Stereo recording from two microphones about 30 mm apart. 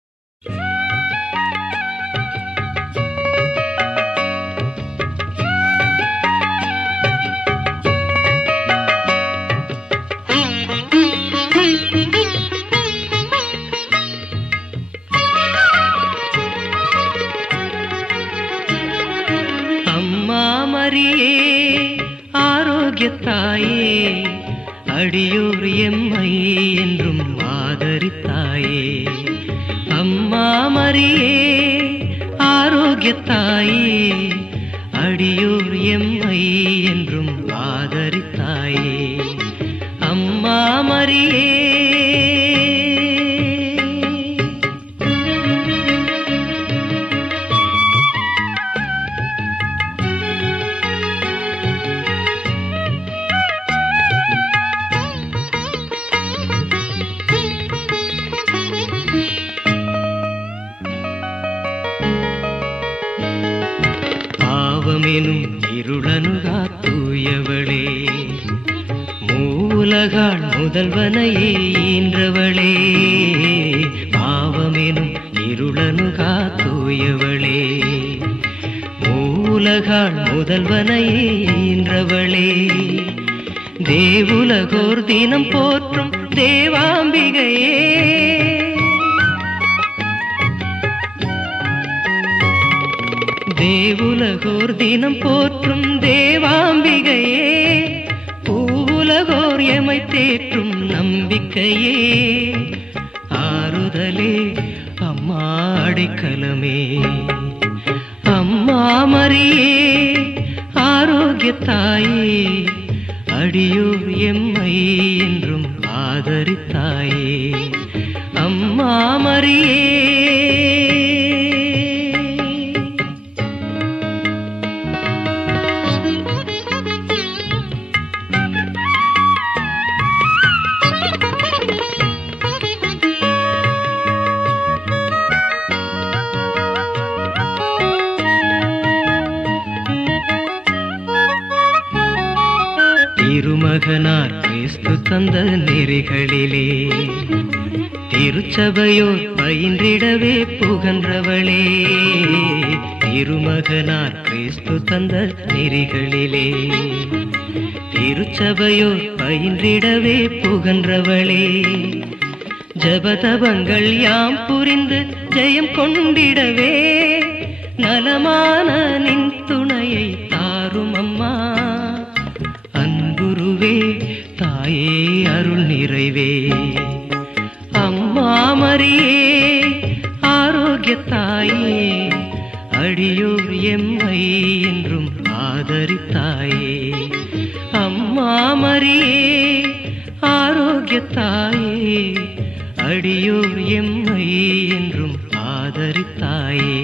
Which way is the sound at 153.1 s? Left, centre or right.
Right.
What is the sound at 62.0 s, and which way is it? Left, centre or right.
Music, right.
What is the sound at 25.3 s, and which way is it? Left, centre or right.
Music of bollywood, right.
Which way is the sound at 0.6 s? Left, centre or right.
Right.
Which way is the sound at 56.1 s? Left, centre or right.
Right.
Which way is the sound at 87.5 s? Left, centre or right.
Right.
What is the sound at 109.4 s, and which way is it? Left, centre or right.
Music, right.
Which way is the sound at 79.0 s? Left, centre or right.
Right.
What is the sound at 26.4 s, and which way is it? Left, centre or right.
Music, right.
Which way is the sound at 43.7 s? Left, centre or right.
Right.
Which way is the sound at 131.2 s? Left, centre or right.
Right.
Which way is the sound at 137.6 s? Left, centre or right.
Right.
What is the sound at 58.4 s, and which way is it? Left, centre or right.
Sitar, right.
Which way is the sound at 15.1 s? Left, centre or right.
Right.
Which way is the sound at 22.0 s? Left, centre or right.
Right.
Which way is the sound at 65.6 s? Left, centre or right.
Right.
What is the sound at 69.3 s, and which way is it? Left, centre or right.
Music, right.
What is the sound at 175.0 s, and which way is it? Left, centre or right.
Music, right.